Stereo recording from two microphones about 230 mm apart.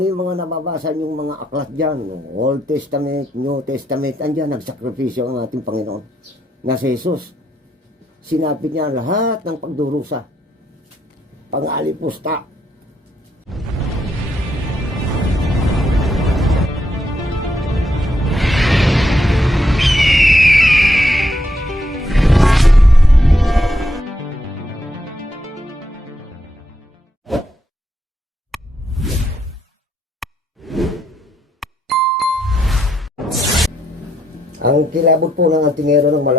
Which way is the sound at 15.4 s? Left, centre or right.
Centre.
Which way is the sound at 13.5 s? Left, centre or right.
Centre.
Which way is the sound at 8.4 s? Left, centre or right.
Right.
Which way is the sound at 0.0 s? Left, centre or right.
Right.